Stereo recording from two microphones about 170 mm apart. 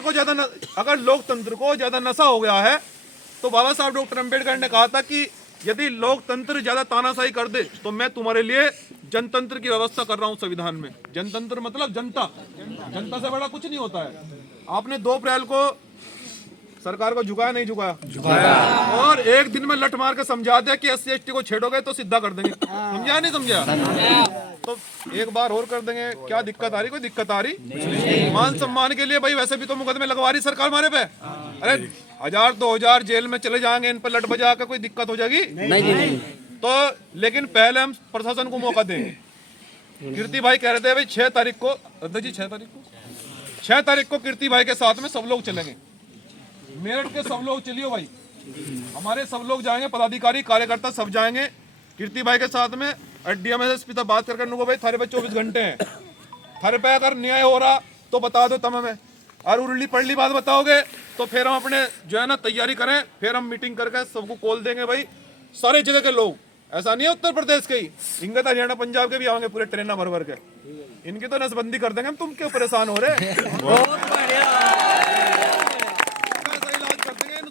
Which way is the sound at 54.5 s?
20° right (ahead or behind).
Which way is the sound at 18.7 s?
35° right (ahead or behind).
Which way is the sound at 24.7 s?
5° left (ahead or behind).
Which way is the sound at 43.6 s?
Centre (ahead or behind).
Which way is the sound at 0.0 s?
15° right (ahead or behind).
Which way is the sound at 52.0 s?
Centre (ahead or behind).